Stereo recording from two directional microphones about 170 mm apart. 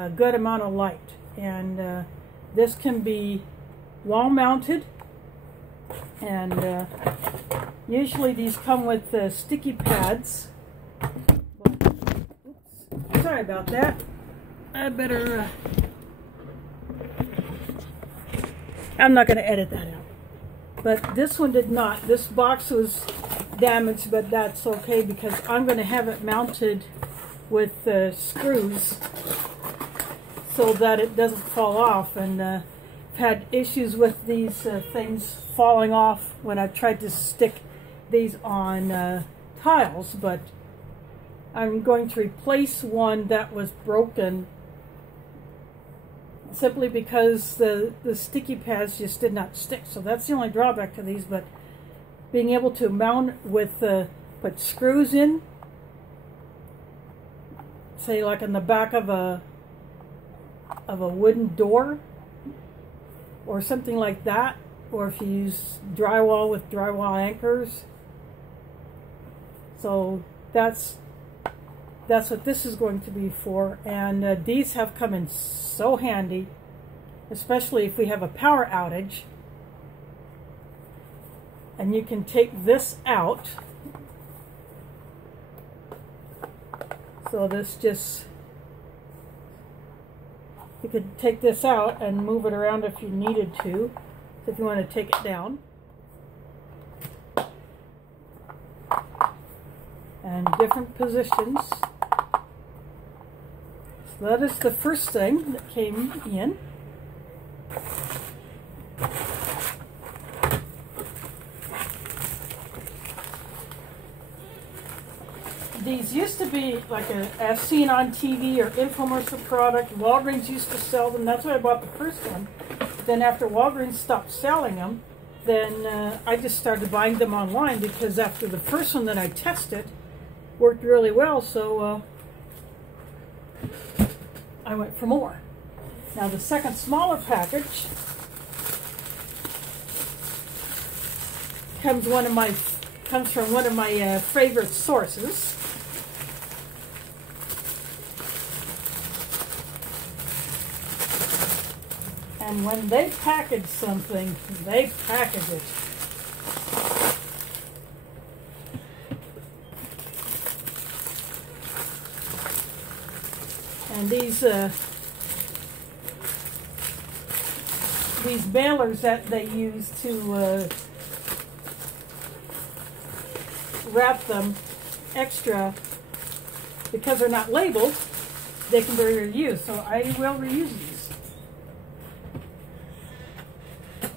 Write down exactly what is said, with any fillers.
a good amount of light. And uh, this can be wall mounted, and uh, usually these come with uh, sticky pads. Oops, sorry about that. I better, uh, I'm not going to edit that out. But this one did not. This box was damaged, but that's okay because I'm going to have it mounted with uh, screws so that it doesn't fall off. And uh, I've had issues with these uh, things falling off when I've tried to stick these on uh, tiles, but I'm going to replace one that was broken simply because the, the sticky pads just did not stick. So that's the only drawback to these, but being able to mount with, uh, put screws in, say like in the back of a, of a wooden door, or something like that, or if you use drywall with drywall anchors. So that's that's what this is going to be for. And uh, these have come in so handy, especially if we have a power outage. And you can take this out. So this just, you could take this out and move it around if you needed to, if you want to take it down. And different positions. So that is the first thing that came in. These used to be like a, as seen on T V or infomercial product. Walgreens used to sell them. That's why I bought the first one. Then after Walgreens stopped selling them, then uh, I just started buying them online, because after the first one that I tested worked really well, so uh, I went for more. Now the second smaller package comes one of my comes from one of my uh, favorite sources. And when they package something, they package it. And these uh, these mailers that they use to uh, wrap them extra, because they're not labeled, they can be reused. So I will reuse these.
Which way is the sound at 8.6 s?
20° left (ahead or behind).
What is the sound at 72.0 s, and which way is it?
A woman's voice, 30° left (ahead or behind).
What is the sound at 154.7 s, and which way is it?
Speech, 25° left (ahead or behind).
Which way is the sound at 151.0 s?
20° left (ahead or behind).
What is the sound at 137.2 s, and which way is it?
Speech, 20° left (ahead or behind).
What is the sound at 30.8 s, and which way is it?
Speech, 30° left (ahead or behind).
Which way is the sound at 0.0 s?
20° left (ahead or behind).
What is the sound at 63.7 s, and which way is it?
Speech, 25° left (ahead or behind).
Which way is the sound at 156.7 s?
20° left (ahead or behind).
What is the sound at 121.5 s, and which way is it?
Speech, 30° left (ahead or behind).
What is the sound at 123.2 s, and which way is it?
Speech, 20° left (ahead or behind).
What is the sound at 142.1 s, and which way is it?
Speech, 20° left (ahead or behind).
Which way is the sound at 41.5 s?
25° left (ahead or behind).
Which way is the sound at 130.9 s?
30° left (ahead or behind).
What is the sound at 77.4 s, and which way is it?
A woman's voice, 25° left (ahead or behind).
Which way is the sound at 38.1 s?
35° left (ahead or behind).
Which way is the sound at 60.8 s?
25° left (ahead or behind).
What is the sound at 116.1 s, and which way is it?
Speech, 25° left (ahead or behind).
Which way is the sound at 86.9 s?
25° left (ahead or behind).